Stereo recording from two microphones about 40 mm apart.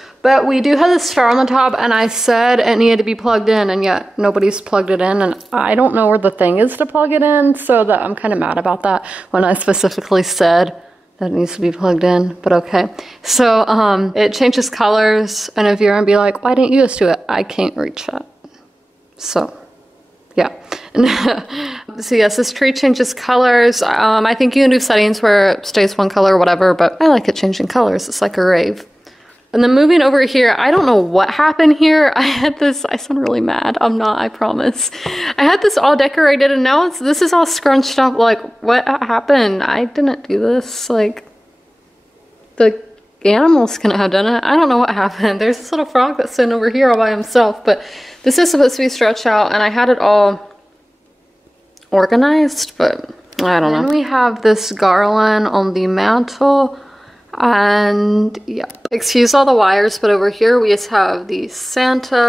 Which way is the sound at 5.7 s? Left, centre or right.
Right.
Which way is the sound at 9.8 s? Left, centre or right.
Centre.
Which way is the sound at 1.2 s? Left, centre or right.
Centre.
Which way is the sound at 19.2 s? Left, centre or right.
Centre.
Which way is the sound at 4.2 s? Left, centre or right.
Centre.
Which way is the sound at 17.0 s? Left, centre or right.
Centre.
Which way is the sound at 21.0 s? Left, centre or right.
Centre.